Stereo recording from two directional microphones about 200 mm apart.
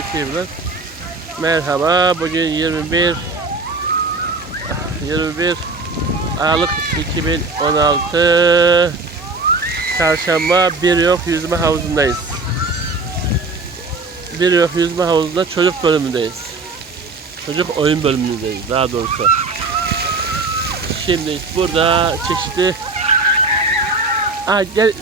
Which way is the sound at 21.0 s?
25° right (ahead or behind).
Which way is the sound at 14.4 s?
20° right (ahead or behind).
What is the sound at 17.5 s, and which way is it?
Speech, 25° right (ahead or behind).